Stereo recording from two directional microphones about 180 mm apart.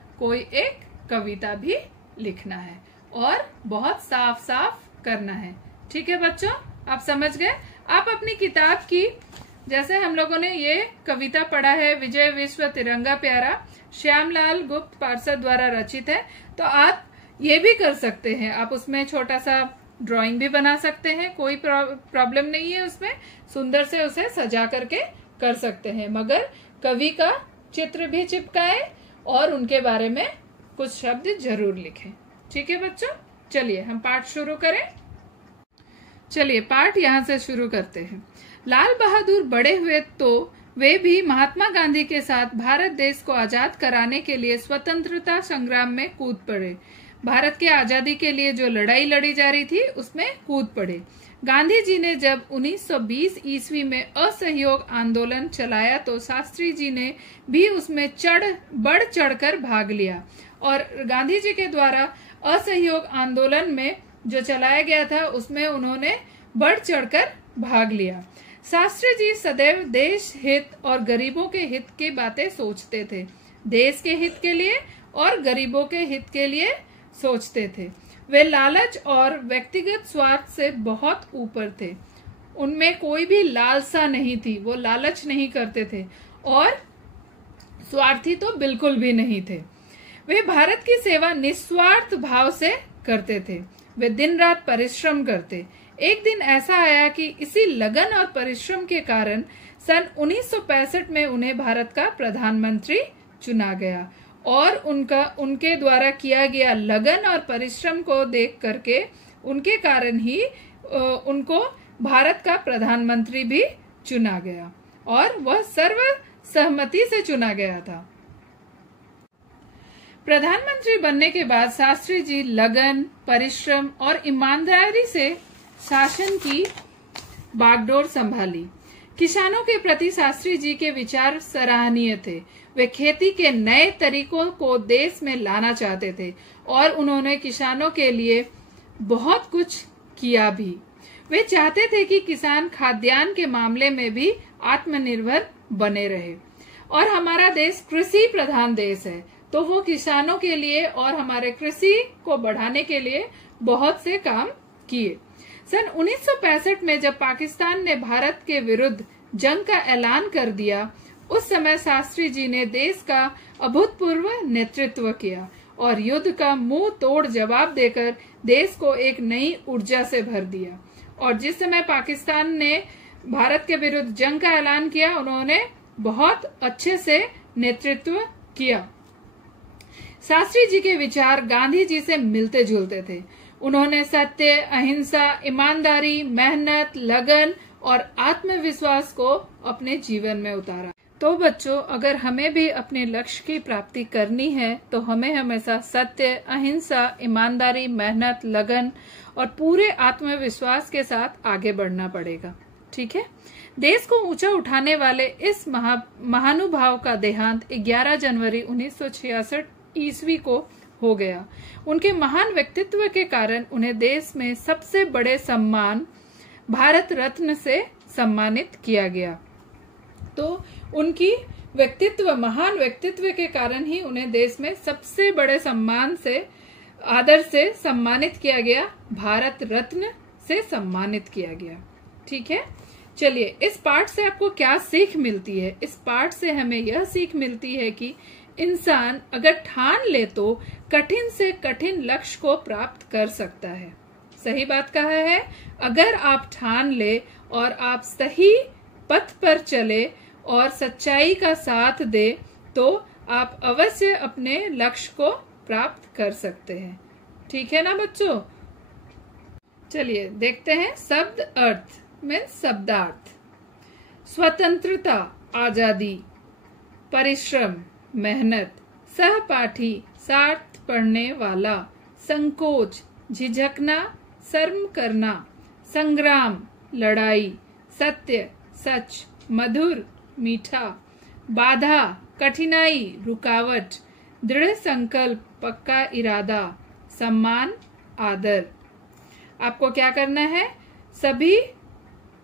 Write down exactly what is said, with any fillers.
कोई एक कविता भी लिखना है और बहुत साफ साफ करना है। ठीक है बच्चों, आप समझ गए। आप अपनी किताब की, जैसे हम लोगों ने ये कविता पढ़ा है, विजय विश्व तिरंगा प्यारा, श्यामलाल गुप्त पार्षद द्वारा रचित है, तो आप ये भी कर सकते हैं। आप उसमें छोटा सा ड्राइंग भी बना सकते हैं, कोई प्रॉब्लम नहीं है उसमें, सुंदर से उसे सजा करके कर सकते हैं, मगर कवि का चित्र भी चिपकाए और उनके बारे में कुछ शब्द जरूर लिखें। ठीक है बच्चों, चलिए हम पाठ शुरू करें। चलिए पाठ यहाँ से शुरू करते हैं। लाल बहादुर बड़े हुए तो वे भी महात्मा गांधी के साथ भारत देश को आजाद कराने के लिए स्वतंत्रता संग्राम में कूद पड़े। भारत की आजादी के लिए जो लड़ाई लड़ी जा रही थी उसमें कूद पड़े। गांधी जी ने जब उन्नीस सौ बीस ईस्वी में असहयोग आंदोलन चलाया तो शास्त्री जी ने भी उसमें चढ़ बढ़ चढ़कर भाग लिया और गांधी जी के द्वारा असहयोग आंदोलन में जो चलाया गया था उसमें उन्होंने बढ़ चढ़कर भाग लिया। शास्त्री जी सदैव देश हित और गरीबों के हित की बातें सोचते थे, देश के हित के लिए और गरीबों के हित के लिए सोचते थे। वे लालच और व्यक्तिगत स्वार्थ से बहुत ऊपर थे, उनमें कोई भी लालसा नहीं थी, वो लालच नहीं करते थे और स्वार्थी तो बिल्कुल भी नहीं थे। वे भारत की सेवा निस्वार्थ भाव से करते थे, वे दिन रात परिश्रम करते। एक दिन ऐसा आया कि इसी लगन और परिश्रम के कारण सन उन्नीस सौ पैंसठ में उन्हें भारत का प्रधानमंत्री चुना गया और उनका उनके द्वारा किया गया लगन और परिश्रम को देख करके उनके कारण ही उनको भारत का प्रधानमंत्री भी चुना गया और वह सर्वसहमति से चुना गया था। प्रधानमंत्री बनने के बाद शास्त्री जी लगन, परिश्रम और ईमानदारी से शासन की बागडोर संभाली। किसानों के प्रति शास्त्री जी के विचार सराहनीय थे। वे खेती के नए तरीकों को देश में लाना चाहते थे और उन्होंने किसानों के लिए बहुत कुछ किया भी। वे चाहते थे कि किसान खाद्यान्न के मामले में भी आत्मनिर्भर बने रहे और हमारा देश कृषि प्रधान देश है, तो वो किसानों के लिए और हमारे कृषि को बढ़ाने के लिए बहुत से काम किए। सन उन्नीस सौ पैंसठ में जब पाकिस्तान ने भारत के विरुद्ध जंग का ऐलान कर दिया, उस समय शास्त्री जी ने देश का अभूतपूर्व नेतृत्व किया और युद्ध का मुंह तोड़ जवाब देकर देश को एक नई ऊर्जा से भर दिया। और जिस समय पाकिस्तान ने भारत के विरुद्ध जंग का ऐलान किया, उन्होंने बहुत अच्छे से नेतृत्व किया। शास्त्री जी के विचार गांधी जी से मिलते जुलते थे। उन्होंने सत्य, अहिंसा, ईमानदारी, मेहनत, लगन और आत्मविश्वास को अपने जीवन में उतारा। तो बच्चों, अगर हमें भी अपने लक्ष्य की प्राप्ति करनी है तो हमें हमेशा सत्य, अहिंसा, ईमानदारी, मेहनत, लगन और पूरे आत्मविश्वास के साथ आगे बढ़ना पड़ेगा। ठीक है। देश को ऊंचा उठाने वाले इस महा, महानुभाव का देहांत ग्यारह जनवरी उन्नीस सौ छियासठ ईस्वी को हो गया। उनके महान व्यक्तित्व के कारण उन्हें देश में सबसे बड़े सम्मान भारत रत्न से सम्मानित किया गया। तो उनकी व्यक्तित्व, महान व्यक्तित्व के कारण ही उन्हें देश में सबसे बड़े सम्मान से, आदर से सम्मानित किया गया, भारत रत्न से सम्मानित किया गया। ठीक है। चलिए, इस पाठ से आपको क्या सीख मिलती है? इस पाठ से हमें यह सीख मिलती है कि इंसान अगर ठान ले तो कठिन से कठिन लक्ष्य को प्राप्त कर सकता है। सही बात कहा है। अगर आप ठान ले और आप सही पथ पर चले और सच्चाई का साथ दे तो आप अवश्य अपने लक्ष्य को प्राप्त कर सकते हैं। ठीक है ना बच्चों? चलिए देखते हैं शब्द अर्थ में शब्दार्थ। स्वतंत्रता, आजादी, परिश्रम, मेहनत, सहपाठी, साथ पढ़ने वाला, संकोच, झिझकना, शर्म करना, संग्राम, लड़ाई, सत्य, सच, मधुर, मीठा, बाधा, कठिनाई, रुकावट, दृढ़ संकल्प, पक्का इरादा, सम्मान, आदर। आपको क्या करना है? सभी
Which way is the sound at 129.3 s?
45° right (ahead or behind).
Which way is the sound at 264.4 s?
40° right (ahead or behind).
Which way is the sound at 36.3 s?
60° right (ahead or behind).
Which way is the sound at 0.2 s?
50° right (ahead or behind).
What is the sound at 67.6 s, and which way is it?
A woman's voice, 50° right (ahead or behind).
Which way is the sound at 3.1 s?
50° right (ahead or behind).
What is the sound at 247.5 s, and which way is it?
A woman's voice, 35° right (ahead or behind).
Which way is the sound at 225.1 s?
35° right (ahead or behind).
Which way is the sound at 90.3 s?
50° right (ahead or behind).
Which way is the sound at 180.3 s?
65° right (ahead or behind).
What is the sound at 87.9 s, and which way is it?
A woman's voice, 45° right (ahead or behind).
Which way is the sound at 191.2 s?
50° right (ahead or behind).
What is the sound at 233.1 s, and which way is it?
A woman's voice, 35° right (ahead or behind).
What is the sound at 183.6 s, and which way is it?
A woman's voice, 60° right (ahead or behind).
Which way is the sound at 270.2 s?
40° right (ahead or behind).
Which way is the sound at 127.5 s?
55° right (ahead or behind).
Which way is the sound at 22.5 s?
50° right (ahead or behind).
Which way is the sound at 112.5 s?
50° right (ahead or behind).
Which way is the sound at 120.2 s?
50° right (ahead or behind).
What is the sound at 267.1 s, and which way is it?
A woman's voice, 45° right (ahead or behind).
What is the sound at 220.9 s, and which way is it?
A woman's voice, 30° right (ahead or behind).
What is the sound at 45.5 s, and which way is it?
A woman's voice, 55° right (ahead or behind).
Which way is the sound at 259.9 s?
45° right (ahead or behind).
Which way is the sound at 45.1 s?
50° right (ahead or behind).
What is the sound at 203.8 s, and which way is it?
A woman's voice, 50° right (ahead or behind).